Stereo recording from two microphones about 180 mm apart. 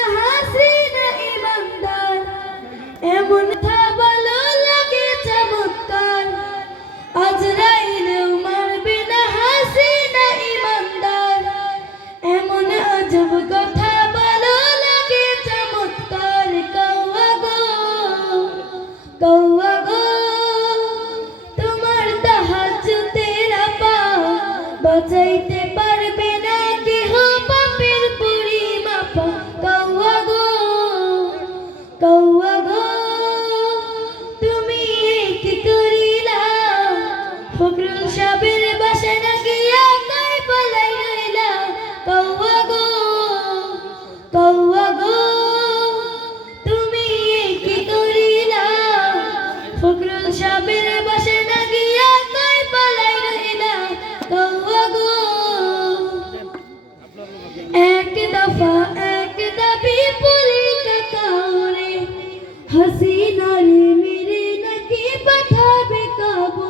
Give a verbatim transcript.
হাসিনা ইমানদার এমন কথা ভালো লাগে চমৎকার আজরাইলেও মারবে না হাসিনা ইমানদার এমন আজব কথা ভালো লাগে চমৎকার কৌয়া গো কৌয়া গো তোমার তাহাজ্জুদের আপা বাঁচাইতে পারবে না কেহ পাপের পরিমাপা কৌয়া গো কৌয়া গো তুমি কি করিলা ফখরুল সাহেবের বাসায় না গিয়া কই পালাই রইলা কৌয়া গো কৌয়া গো তুমি কি করিলা ফখরুল সাহেবের বাসায় না গিয়া কই পালাই রইলা কৌয়া গো এক দফা এক দাবি পুলি কাকাওরে হাসিনা রে মেরে নাকি পাঠাবে কাবু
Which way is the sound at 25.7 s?
5° right (ahead or behind).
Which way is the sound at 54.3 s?
Centre (ahead or behind).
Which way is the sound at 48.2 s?
Centre (ahead or behind).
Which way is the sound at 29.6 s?
5° right (ahead or behind).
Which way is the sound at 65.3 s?
40° left (ahead or behind).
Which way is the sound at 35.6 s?
5° right (ahead or behind).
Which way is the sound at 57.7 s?
Centre (ahead or behind).